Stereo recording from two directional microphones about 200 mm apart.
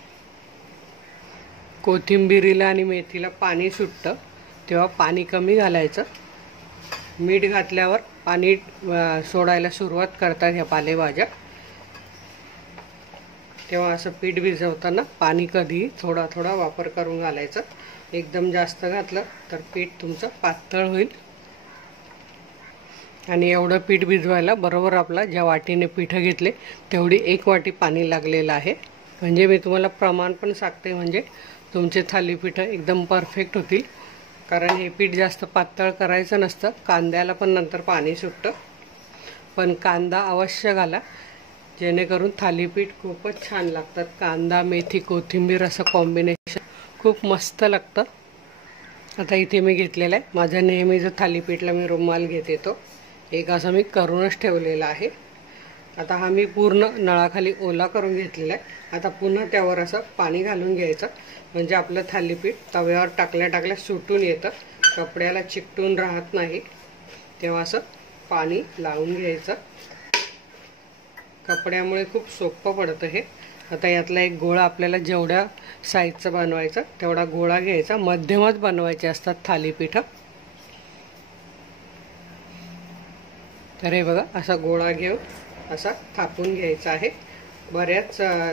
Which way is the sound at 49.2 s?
50° right (ahead or behind).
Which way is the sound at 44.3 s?
50° right (ahead or behind).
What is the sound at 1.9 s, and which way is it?
Speech, 50° right (ahead or behind).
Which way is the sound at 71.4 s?
45° right (ahead or behind).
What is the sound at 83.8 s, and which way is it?
Speech, 50° right (ahead or behind).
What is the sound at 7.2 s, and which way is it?
Speech, 45° right (ahead or behind).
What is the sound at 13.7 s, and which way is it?
Speech, 45° right (ahead or behind).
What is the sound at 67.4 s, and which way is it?
Speech, 45° right (ahead or behind).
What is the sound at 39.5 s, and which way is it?
Speech, 50° right (ahead or behind).